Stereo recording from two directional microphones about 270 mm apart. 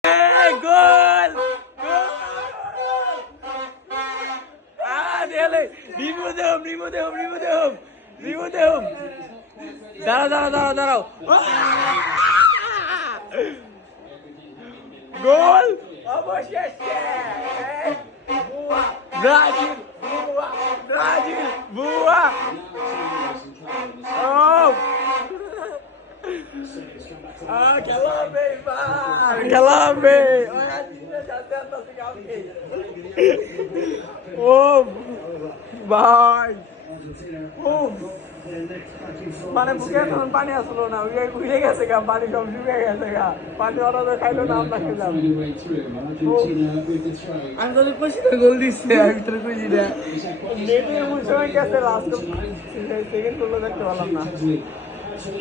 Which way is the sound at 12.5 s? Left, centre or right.
Left.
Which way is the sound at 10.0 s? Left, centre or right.
Centre.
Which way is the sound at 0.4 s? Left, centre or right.
Centre.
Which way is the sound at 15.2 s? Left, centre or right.
Centre.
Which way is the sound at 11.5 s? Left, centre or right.
Left.